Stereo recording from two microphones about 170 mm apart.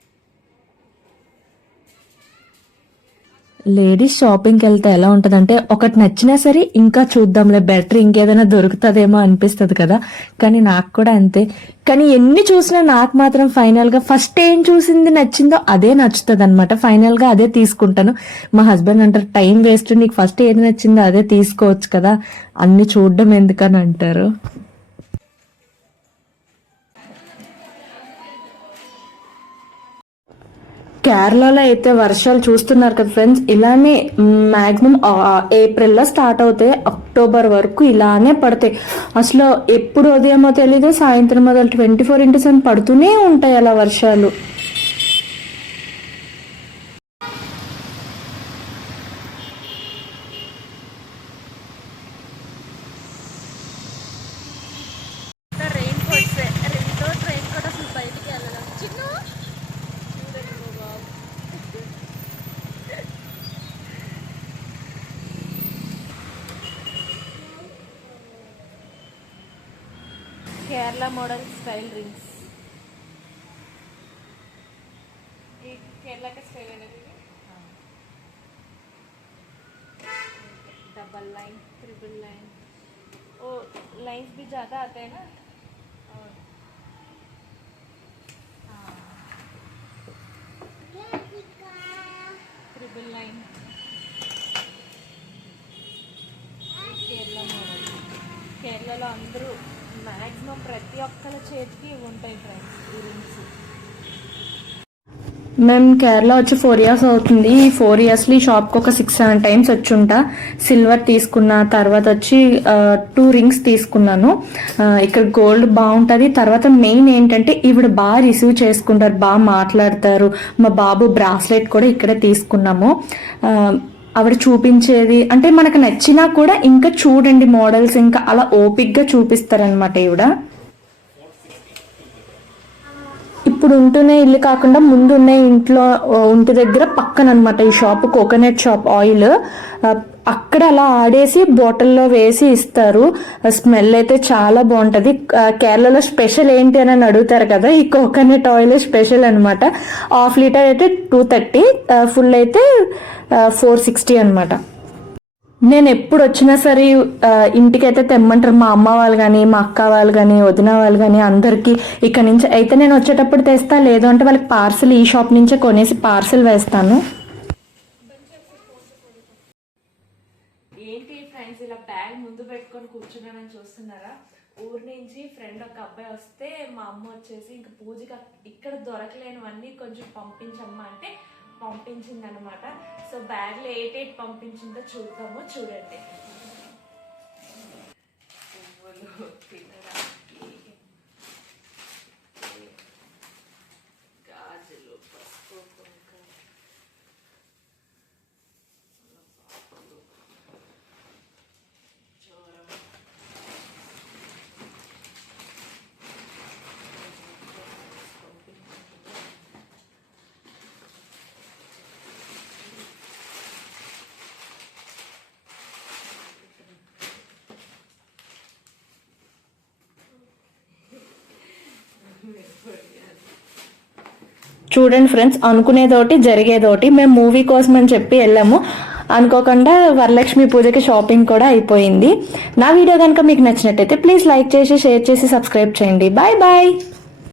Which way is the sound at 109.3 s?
15° left (ahead or behind).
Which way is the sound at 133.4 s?
25° left (ahead or behind).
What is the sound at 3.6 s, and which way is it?
Speech, 25° left (ahead or behind).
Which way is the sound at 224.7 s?
35° left (ahead or behind).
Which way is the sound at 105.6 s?
20° left (ahead or behind).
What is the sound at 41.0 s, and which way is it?
Speech, 20° left (ahead or behind).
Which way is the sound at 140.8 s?
20° left (ahead or behind).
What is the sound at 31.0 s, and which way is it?
A woman's voice, 20° left (ahead or behind).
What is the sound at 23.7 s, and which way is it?
Speech, 20° left (ahead or behind).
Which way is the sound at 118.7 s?
20° left (ahead or behind).